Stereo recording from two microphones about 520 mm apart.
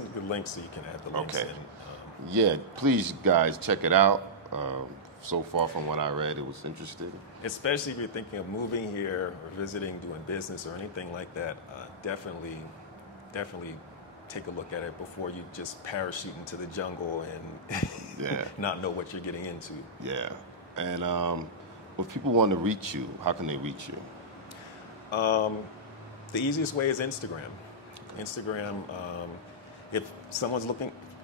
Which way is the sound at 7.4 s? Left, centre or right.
Left.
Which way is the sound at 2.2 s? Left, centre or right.
Right.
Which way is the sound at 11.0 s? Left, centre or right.
Left.